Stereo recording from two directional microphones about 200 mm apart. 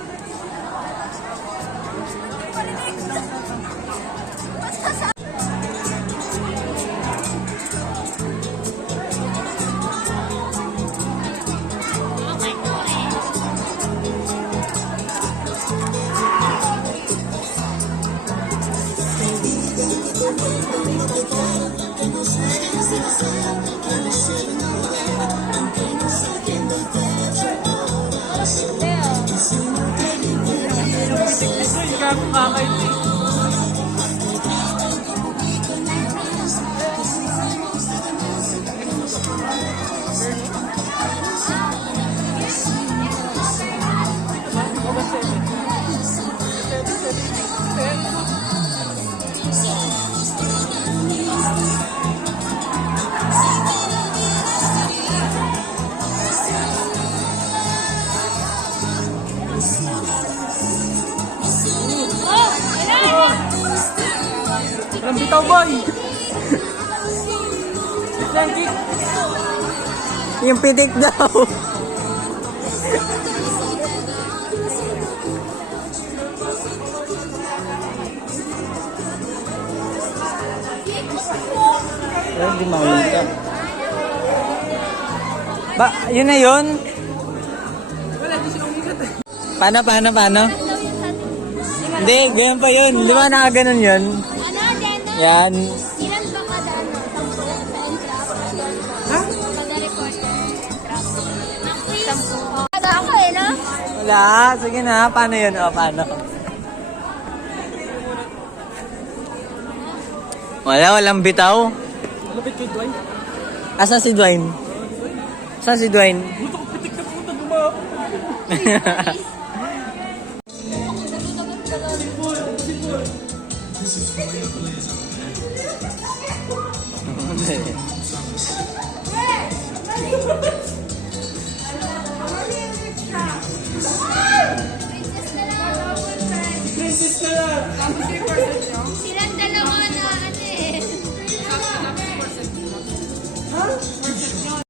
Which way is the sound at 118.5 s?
5° left (ahead or behind).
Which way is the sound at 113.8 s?
25° left (ahead or behind).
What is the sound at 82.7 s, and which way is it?
Chatter, 20° left (ahead or behind).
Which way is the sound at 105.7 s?
20° left (ahead or behind).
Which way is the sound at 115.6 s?
15° left (ahead or behind).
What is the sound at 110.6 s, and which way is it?
Speech, centre (ahead or behind).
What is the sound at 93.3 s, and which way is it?
Speech, 10° left (ahead or behind).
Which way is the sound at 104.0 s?
20° right (ahead or behind).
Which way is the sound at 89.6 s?
20° left (ahead or behind).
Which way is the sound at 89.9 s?
30° left (ahead or behind).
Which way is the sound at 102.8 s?
20° right (ahead or behind).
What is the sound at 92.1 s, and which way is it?
Speech, 25° left (ahead or behind).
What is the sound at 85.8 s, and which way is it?
Speech, 5° right (ahead or behind).